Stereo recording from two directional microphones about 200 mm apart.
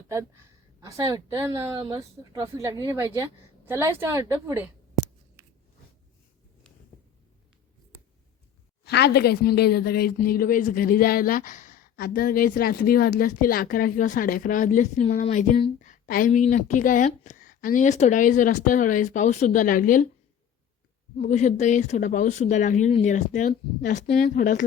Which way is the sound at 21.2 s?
35° left (ahead or behind).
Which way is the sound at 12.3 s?
45° left (ahead or behind).